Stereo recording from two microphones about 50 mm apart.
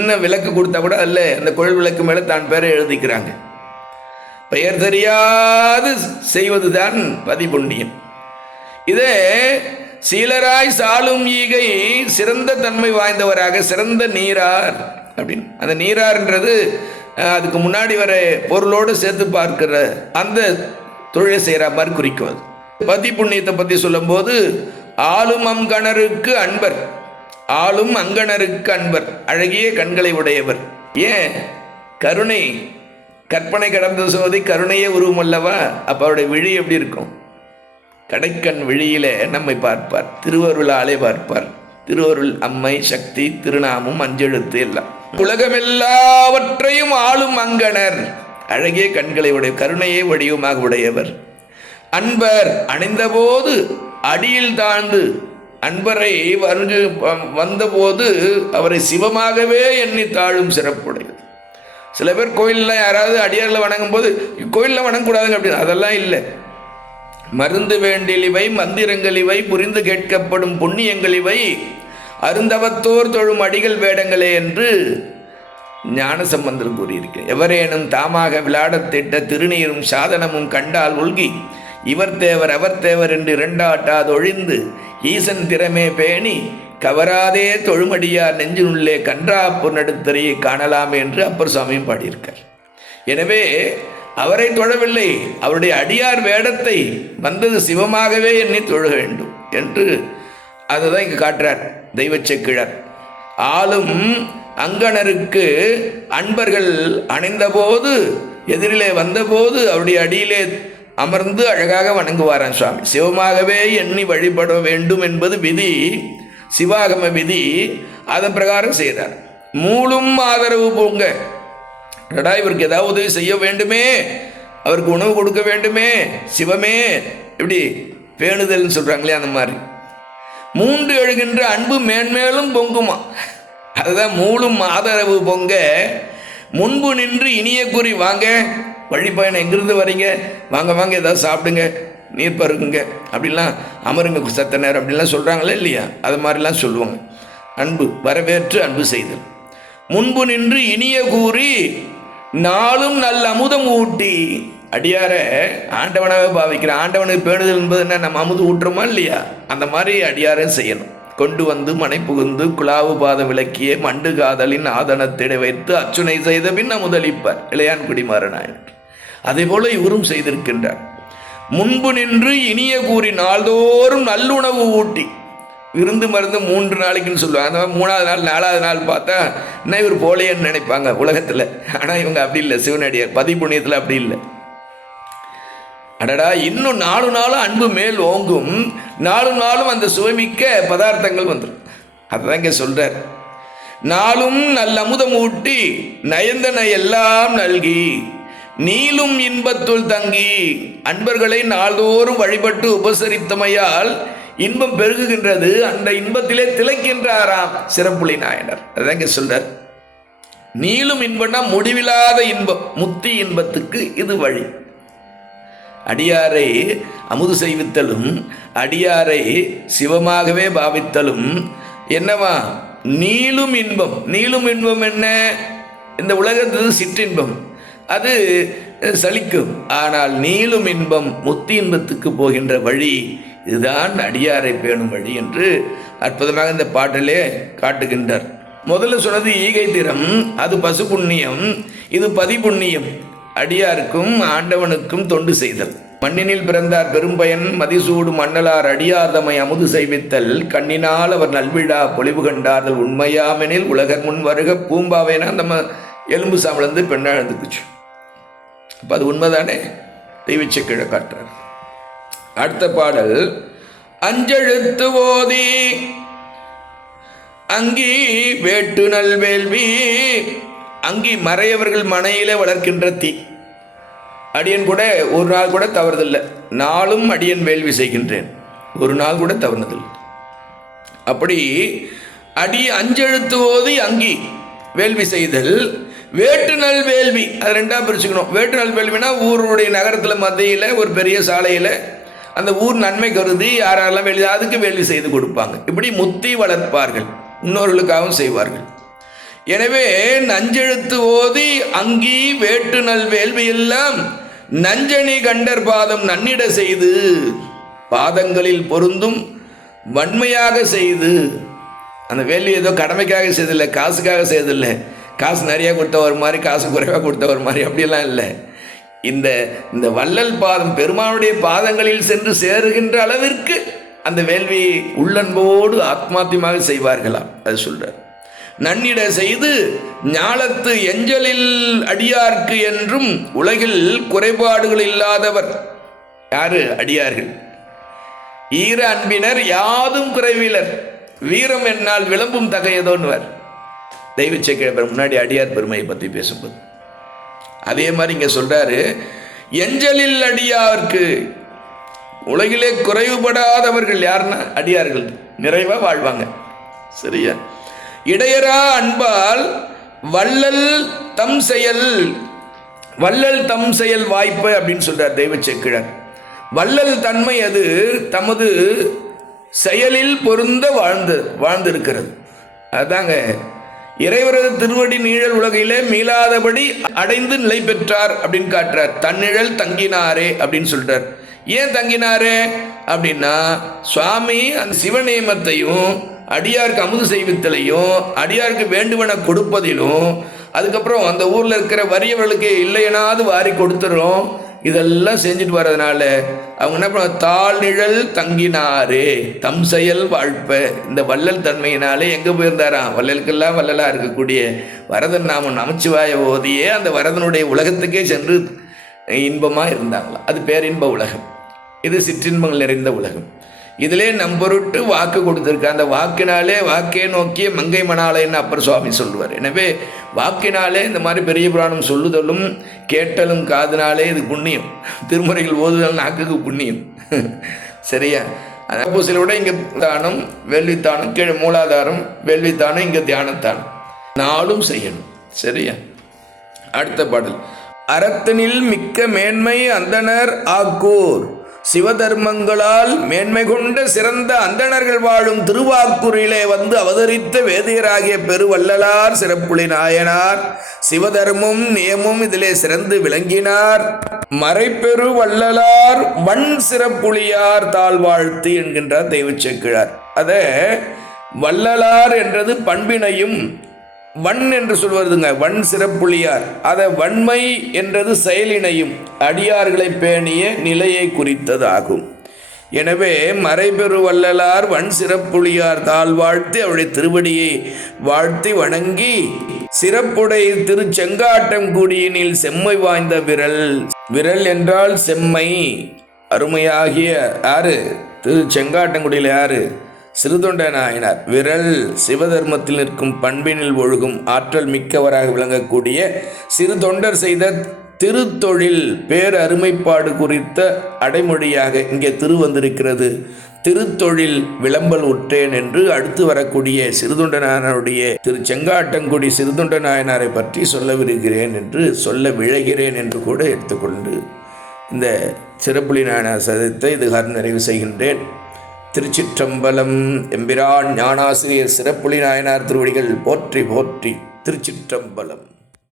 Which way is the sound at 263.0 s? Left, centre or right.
Left.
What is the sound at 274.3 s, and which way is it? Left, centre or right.
A man's voice, left.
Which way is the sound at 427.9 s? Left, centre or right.
Centre.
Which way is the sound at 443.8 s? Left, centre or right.
Right.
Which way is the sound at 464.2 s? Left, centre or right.
Right.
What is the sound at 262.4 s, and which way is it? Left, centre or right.
Speech, left.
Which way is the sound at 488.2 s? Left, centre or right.
Centre.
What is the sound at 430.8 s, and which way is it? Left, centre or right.
A man's voice, left.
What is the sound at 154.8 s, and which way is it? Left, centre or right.
A man's voice, left.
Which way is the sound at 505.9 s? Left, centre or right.
Right.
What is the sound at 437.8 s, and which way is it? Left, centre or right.
A man's voice, right.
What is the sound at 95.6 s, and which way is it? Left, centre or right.
A man's voice, left.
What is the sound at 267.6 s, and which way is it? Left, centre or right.
Music, left.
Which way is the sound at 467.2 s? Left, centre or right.
Centre.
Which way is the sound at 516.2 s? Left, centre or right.
Right.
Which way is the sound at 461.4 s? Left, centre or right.
Right.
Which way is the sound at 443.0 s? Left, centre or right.
Right.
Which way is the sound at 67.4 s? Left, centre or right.
Left.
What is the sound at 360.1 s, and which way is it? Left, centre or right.
Music, centre.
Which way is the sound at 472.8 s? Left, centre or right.
Right.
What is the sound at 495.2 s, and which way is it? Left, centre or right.
A man's voice, right.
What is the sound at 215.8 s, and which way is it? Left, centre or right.
Speech, left.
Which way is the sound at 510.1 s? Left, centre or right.
Right.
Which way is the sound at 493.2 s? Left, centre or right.
Right.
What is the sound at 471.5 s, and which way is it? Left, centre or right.
A man's voice, right.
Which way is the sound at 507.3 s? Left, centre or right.
Right.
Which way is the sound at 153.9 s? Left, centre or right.
Left.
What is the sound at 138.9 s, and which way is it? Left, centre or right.
A man's voice, left.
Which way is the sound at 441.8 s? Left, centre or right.
Right.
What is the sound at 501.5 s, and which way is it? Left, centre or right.
A man's voice, right.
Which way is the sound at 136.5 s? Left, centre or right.
Left.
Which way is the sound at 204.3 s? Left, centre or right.
Left.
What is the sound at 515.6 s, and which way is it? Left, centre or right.
Speech, right.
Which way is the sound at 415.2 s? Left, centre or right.
Left.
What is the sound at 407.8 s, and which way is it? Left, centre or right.
A man's voice, left.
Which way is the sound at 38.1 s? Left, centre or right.
Left.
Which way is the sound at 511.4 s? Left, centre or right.
Right.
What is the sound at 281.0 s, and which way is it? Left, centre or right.
Music, centre.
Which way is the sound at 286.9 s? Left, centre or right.
Left.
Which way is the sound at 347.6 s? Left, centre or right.
Centre.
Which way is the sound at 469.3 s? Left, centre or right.
Right.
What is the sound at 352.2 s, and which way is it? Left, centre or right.
A man's voice, left.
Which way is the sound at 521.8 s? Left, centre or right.
Right.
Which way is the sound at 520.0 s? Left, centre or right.
Right.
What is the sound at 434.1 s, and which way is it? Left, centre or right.
Music, centre.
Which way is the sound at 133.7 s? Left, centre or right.
Centre.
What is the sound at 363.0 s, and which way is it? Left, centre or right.
Speech, left.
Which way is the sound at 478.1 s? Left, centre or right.
Right.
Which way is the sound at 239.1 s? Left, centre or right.
Left.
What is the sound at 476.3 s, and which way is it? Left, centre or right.
Music, right.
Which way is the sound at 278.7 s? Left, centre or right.
Left.